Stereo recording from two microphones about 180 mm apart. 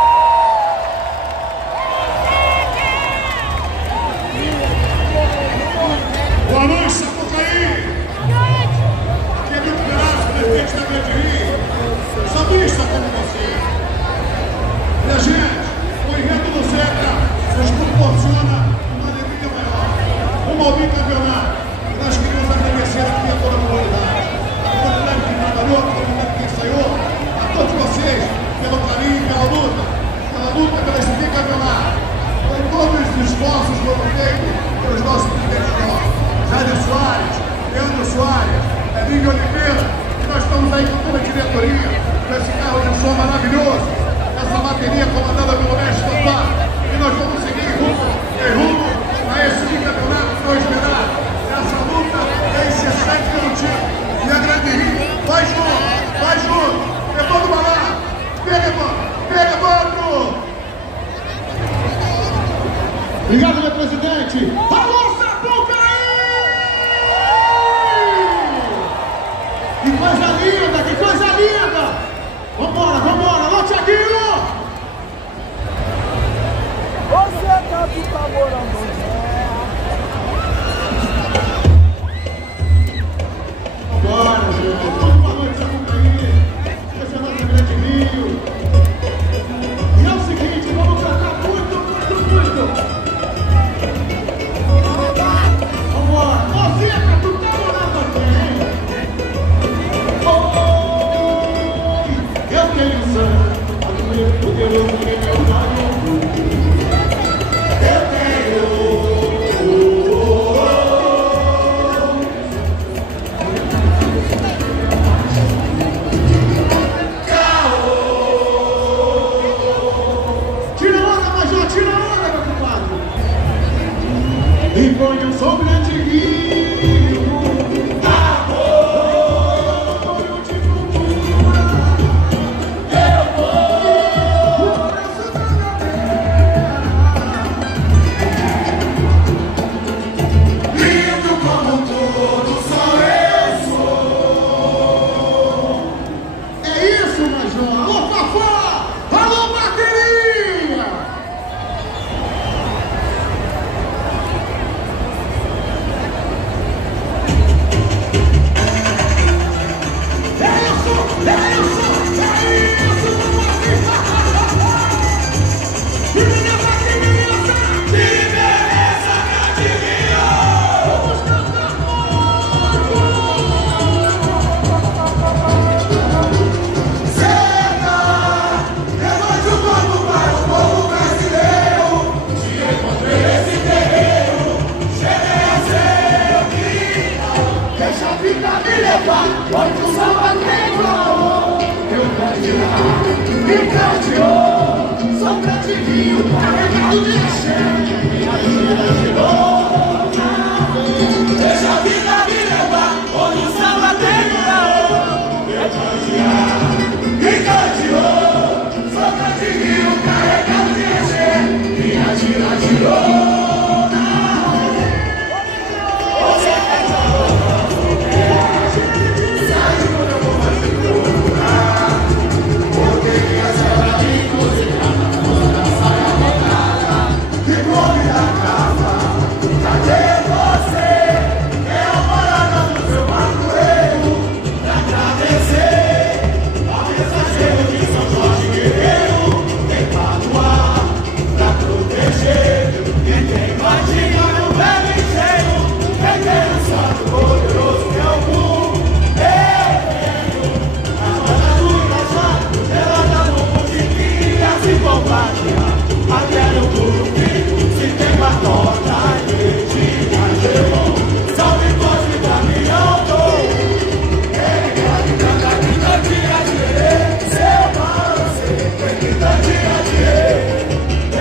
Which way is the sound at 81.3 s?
40° right (ahead or behind).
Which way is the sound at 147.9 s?
60° left (ahead or behind).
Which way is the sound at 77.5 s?
15° left (ahead or behind).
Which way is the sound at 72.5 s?
40° right (ahead or behind).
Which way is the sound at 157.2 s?
40° right (ahead or behind).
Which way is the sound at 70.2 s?
40° right (ahead or behind).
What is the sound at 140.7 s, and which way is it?
Music, 60° left (ahead or behind).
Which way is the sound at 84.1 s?
40° right (ahead or behind).